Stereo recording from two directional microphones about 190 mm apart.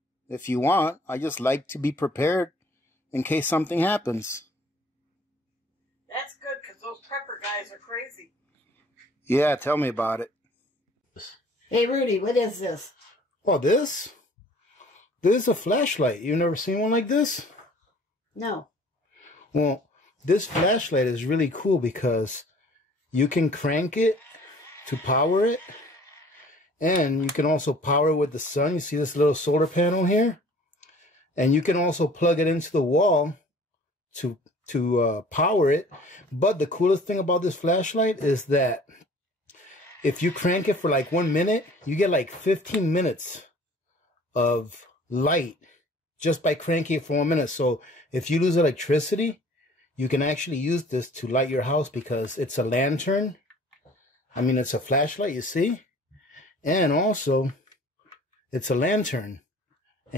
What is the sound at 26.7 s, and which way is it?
Speech, 45° left (ahead or behind).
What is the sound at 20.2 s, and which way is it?
Speech, 40° left (ahead or behind).